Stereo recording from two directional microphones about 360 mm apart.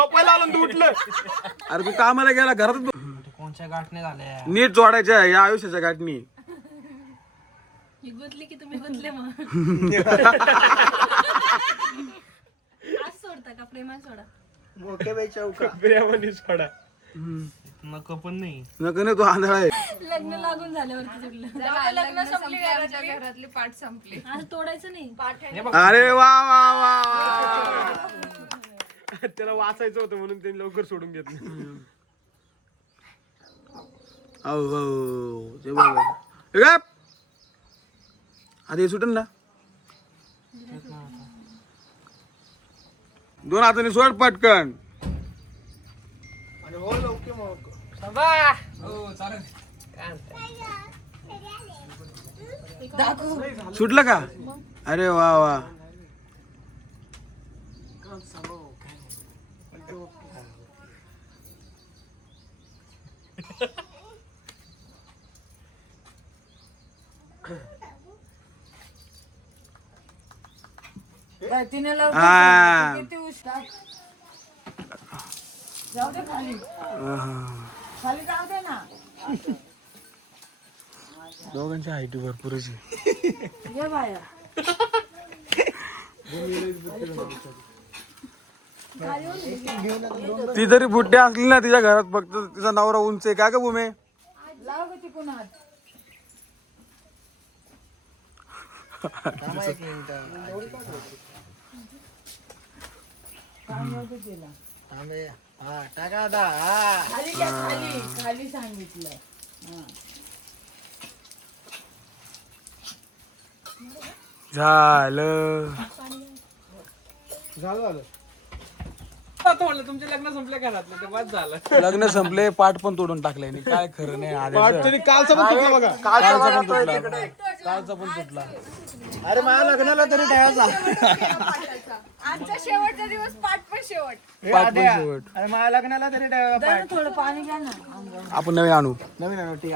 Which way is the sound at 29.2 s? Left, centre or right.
Right.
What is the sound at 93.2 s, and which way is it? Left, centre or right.
Speech, centre.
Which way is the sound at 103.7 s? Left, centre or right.
Centre.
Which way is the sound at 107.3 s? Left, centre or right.
Centre.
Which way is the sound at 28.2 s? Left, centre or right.
Centre.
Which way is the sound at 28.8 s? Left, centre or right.
Centre.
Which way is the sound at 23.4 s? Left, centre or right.
Centre.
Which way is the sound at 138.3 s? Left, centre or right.
Centre.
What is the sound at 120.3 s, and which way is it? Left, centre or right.
Speech, centre.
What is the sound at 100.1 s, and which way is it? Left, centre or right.
Speech, right.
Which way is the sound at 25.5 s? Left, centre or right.
Centre.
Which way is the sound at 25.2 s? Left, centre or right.
Centre.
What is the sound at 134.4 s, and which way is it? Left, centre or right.
A man's voice, right.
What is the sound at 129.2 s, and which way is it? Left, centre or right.
A man's voice, centre.